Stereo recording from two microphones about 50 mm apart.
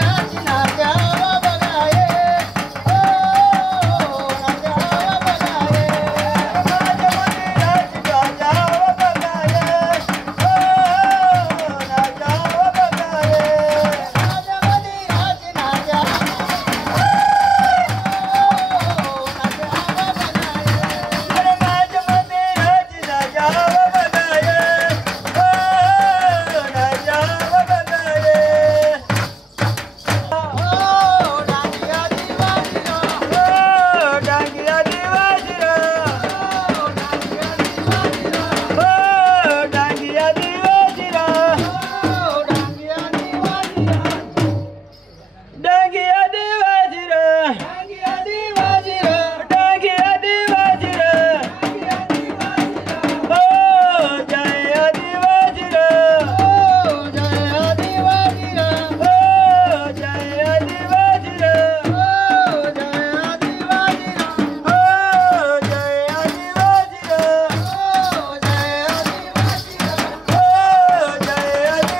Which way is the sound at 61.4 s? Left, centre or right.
Right.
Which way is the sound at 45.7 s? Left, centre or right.
Right.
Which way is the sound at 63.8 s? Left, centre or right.
Centre.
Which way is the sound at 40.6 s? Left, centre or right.
Centre.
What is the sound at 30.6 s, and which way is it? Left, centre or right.
Music, right.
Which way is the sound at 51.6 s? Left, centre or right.
Centre.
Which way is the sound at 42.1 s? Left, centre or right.
Right.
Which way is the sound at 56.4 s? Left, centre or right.
Right.